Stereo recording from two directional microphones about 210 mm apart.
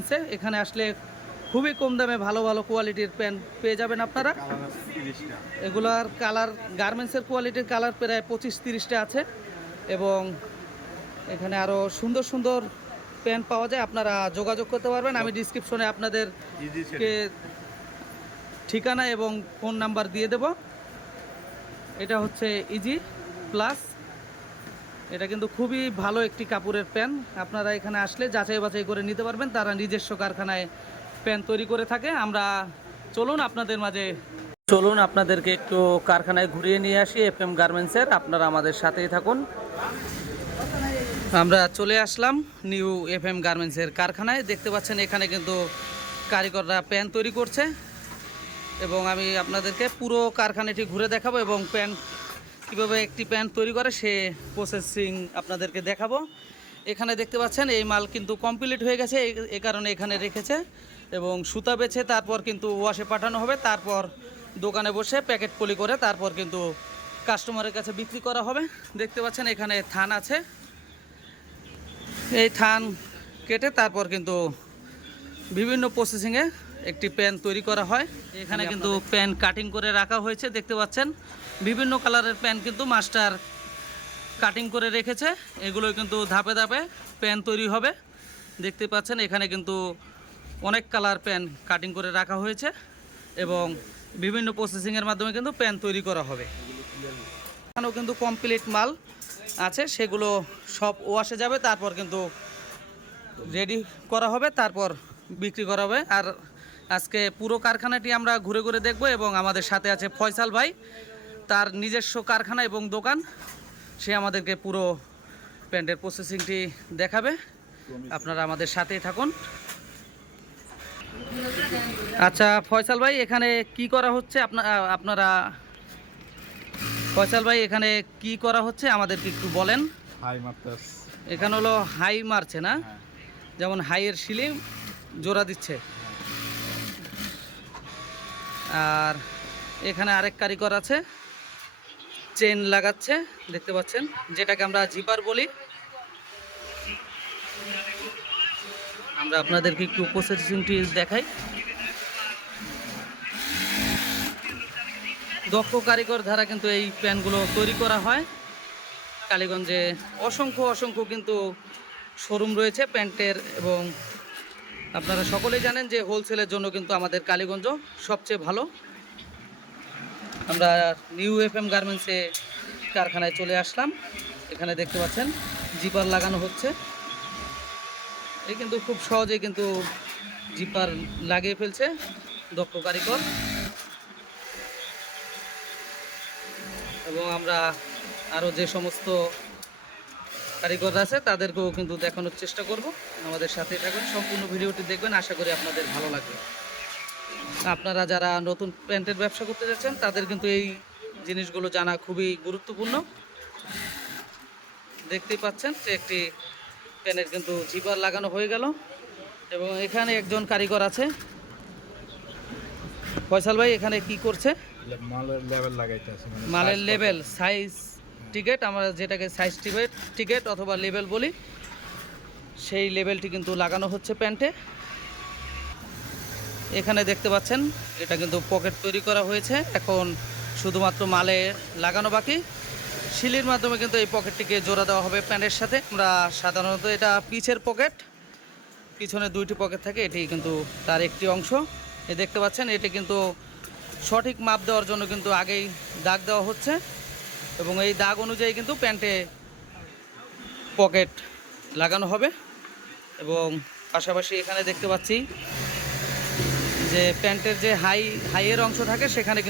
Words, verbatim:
এখানে আসলে খুবই কম দামে ভালো ভালো কোয়ালিটির প্যান্ট পেয়ে যাবেন আপনারা। এগুলার কালার গার্মেন্টসের কোয়ালিটির কালার প্রায় পঁচিশ তিরিশটা আছে এবং এখানে আরও সুন্দর সুন্দর প্যান্ট পাওয়া যায়, আপনারা যোগাযোগ করতে পারবেন। আমি ডিসক্রিপশনে আপনাদেরকে ঠিকানা এবং ফোন নাম্বার দিয়ে দেব। এটা হচ্ছে ইজি প্লাস, এটা কিন্তু খুবই ভালো একটি কাপড়ের প্যান্ট, আপনারা এখানে আসলে যাচাই বাছাই করে নিতে পারবেন। তারা নিজস্ব কারখানায় প্যান্ট তৈরি করে থাকে। আমরা চলুন আপনাদের মাঝে চলুন আপনাদেরকে একটু কারখানায় ঘুরিয়ে নিয়ে আসি এফ এম গার্মেন্টসের, আপনারা আমাদের সাথেই থাকুন। আমরা চলে আসলাম নিউ এফ এম গার্মেন্টসের কারখানায়। দেখতে পাচ্ছেন এখানে কিন্তু কারিগররা প্যান্ট তৈরি করছে এবং আমি আপনাদেরকে পুরো কারখানাটি ঘুরে দেখাবো এবং প্যান্ট কীভাবে একটি প্যান্ট তৈরি করে সে প্রসেসিং আপনাদেরকে দেখাবো। এখানে দেখতে পাচ্ছেন এই মাল কিন্তু কমপ্লিট হয়ে গেছে, এ কারণে এখানে রেখেছে এবং সুতা বেছে তারপর কিন্তু ওয়াশে পাঠানো হবে, তারপর দোকানে বসে প্যাকেট পলি করে তারপর কিন্তু কাস্টমারের কাছে বিক্রি করা হবে। দেখতে পাচ্ছেন এখানে থান আছে, এই থান কেটে তারপর কিন্তু বিভিন্ন প্রসেসিংয়ে একটি প্যান্ট তৈরি করা হয়। এখানে কিন্তু প্যান্ট কাটিং করে রাখা হয়েছে, দেখতে পাচ্ছেন বিভিন্ন কালারের প্যান্ট কিন্তু মাস্টার কাটিং করে রেখেছে। এগুলো কিন্তু ধাপে ধাপে প্যান্ট তৈরি হবে। দেখতে পাচ্ছেন এখানে কিন্তু অনেক কালার প্যান্ট কাটিং করে রাখা হয়েছে এবং বিভিন্ন প্রসেসিংয়ের মাধ্যমে কিন্তু প্যান্ট তৈরি করা হবে। এখানেও কিন্তু কমপ্লিট মাল আছে, সেগুলো সব ওয়াশে যাবে, তারপর কিন্তু রেডি করা হবে, তারপর বিক্রি করা হবে। আর আজকে পুরো কারখানাটি আমরা ঘুরে ঘুরে দেখব এবং আমাদের সাথে আছে ফয়সাল ভাই, তার নিজস্ব কারখানা এবং দোকান, সে আমাদেরকে পুরো প্যান্টের প্রসেসিংটি দেখাবে। আপনারা আমাদের সাথেই থাকুন। আচ্ছা ফয়সাল ভাই, এখানে কি করা হচ্ছে আপনারা ফয়সাল ভাই এখানে কি করা হচ্ছে আমাদেরকে একটু বলেন। হাই মারতেছে, এখানে হলো হাই মারছে না, যেমন হাইয়ের সিলিং জোড়া দিচ্ছে। আর এখানে আরেক কারিগর আছে, চেন লাগাচ্ছে, দেখতে পাচ্ছেন, যেটাকে আমরা জিপার বলি। আমরা আপনাদেরকে একটু প্রসেসিংটি দেখাই। দক্ষ কারিগর দ্বারা কিন্তু এই প্যান্টগুলো তৈরি করা হয়। কালীগঞ্জে অসংখ্য অসংখ্য কিন্তু শোরুম রয়েছে প্যান্টের এবং আপনারা সকলেই জানেন যে হোলসেলের জন্য কিন্তু আমাদের কালীগঞ্জ সবচেয়ে ভালো। আমরা নিউ এফ এম গার্মেন্টসে কারখানায় চলে আসলাম। এখানে দেখতে পাচ্ছেন জিপার লাগানো হচ্ছে। এই কিন্তু খুব সহজেই কিন্তু জিপার লাগিয়ে ফেলছে দক্ষ কারিগর এবং আমরা আরও যে সমস্ত কারিগর আছে তাদেরকেও কিন্তু দেখানোর চেষ্টা করব। আমাদের সাথে থাকবেন, সম্পূর্ণ ভিডিওটি দেখবেন, আশা করি আপনাদের ভালো লাগবে। আপনারা যারা নতুন প্যান্টের ব্যবসা করতে যাচ্ছেন তাদের কিন্তু এই জিনিসগুলো জানা খুবই গুরুত্বপূর্ণ। দেখতেই পাচ্ছেন যে একটি প্যানের কিন্তু জিপার লাগানো হয়ে গেল এবং এখানে একজন কারিগর আছে। ফয়সাল ভাই এখানে কি করছে? মালের লেভেল লাগাইতেছে, মালের লেভেল সাইজ টিকেট, আমরা যেটাকে সাইজ টিকেট টিকেট অথবা লেভেল বলি, সেই লেভেলটি কিন্তু লাগানো হচ্ছে প্যান্টে। এখানে দেখতে পাচ্ছেন এটা কিন্তু পকেট তৈরি করা হয়েছে, এখন শুধুমাত্র মালে লাগানো বাকি। শিলির মাধ্যমে কিন্তু এই পকেটটিকে জোড়া দেওয়া হবে প্যান্টের সাথে। আমরা সাধারণত এটা পিছের পকেট, পিছনে দুইটি পকেট থাকে, এটি কিন্তু তার একটি অংশ। এ দেখতে পাচ্ছেন এটি কিন্তু সঠিক মাপ দেওয়ার জন্য কিন্তু আগেই দাগ দেওয়া হচ্ছে এবং এই দাগ অনুযায়ী কিন্তু প্যান্টে পকেট লাগানো হবে। এবং পাশাপাশি এখানে দেখতে পাচ্ছি যে প্যান্টের যে হাই হাইয়ের অংশ থাকে সেখানে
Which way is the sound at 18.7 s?
5° right (ahead or behind).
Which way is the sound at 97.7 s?
Centre (ahead or behind).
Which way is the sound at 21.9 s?
5° right (ahead or behind).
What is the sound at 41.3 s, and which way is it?
Speech, centre (ahead or behind).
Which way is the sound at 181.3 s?
Centre (ahead or behind).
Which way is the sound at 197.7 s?
Centre (ahead or behind).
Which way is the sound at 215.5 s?
35° left (ahead or behind).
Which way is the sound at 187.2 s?
Centre (ahead or behind).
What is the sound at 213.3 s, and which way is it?
Speech, centre (ahead or behind).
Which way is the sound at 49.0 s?
Centre (ahead or behind).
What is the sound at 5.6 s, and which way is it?
Speech, 5° right (ahead or behind).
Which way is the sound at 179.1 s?
Centre (ahead or behind).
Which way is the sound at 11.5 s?
5° right (ahead or behind).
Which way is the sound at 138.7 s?
Centre (ahead or behind).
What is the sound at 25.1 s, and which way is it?
Speech, 5° right (ahead or behind).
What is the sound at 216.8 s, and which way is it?
Speech, centre (ahead or behind).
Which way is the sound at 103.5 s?
5° left (ahead or behind).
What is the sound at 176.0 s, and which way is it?
Speech, centre (ahead or behind).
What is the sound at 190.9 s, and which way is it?
Speech, centre (ahead or behind).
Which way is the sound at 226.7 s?
Centre (ahead or behind).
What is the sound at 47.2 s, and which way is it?
Speech, 5° left (ahead or behind).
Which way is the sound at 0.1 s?
5° right (ahead or behind).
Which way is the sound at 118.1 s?
5° left (ahead or behind).